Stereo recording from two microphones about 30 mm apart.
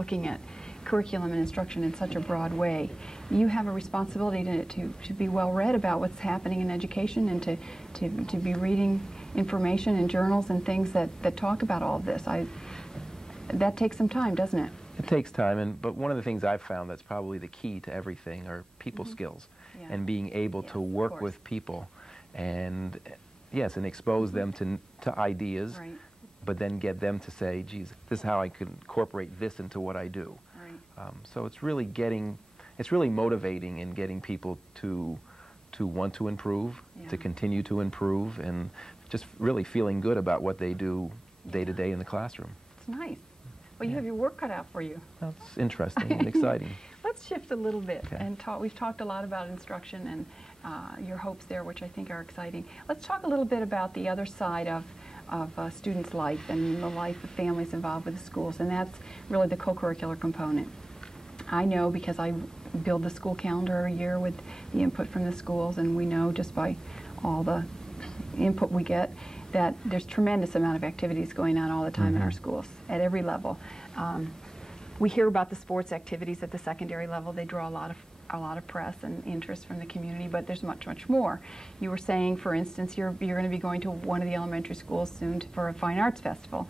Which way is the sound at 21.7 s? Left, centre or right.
Left.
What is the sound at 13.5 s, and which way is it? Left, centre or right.
A woman's voice, left.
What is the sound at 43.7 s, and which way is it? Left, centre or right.
A woman's voice, left.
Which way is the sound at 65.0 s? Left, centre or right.
Left.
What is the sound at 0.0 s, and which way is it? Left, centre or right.
A woman's voice, left.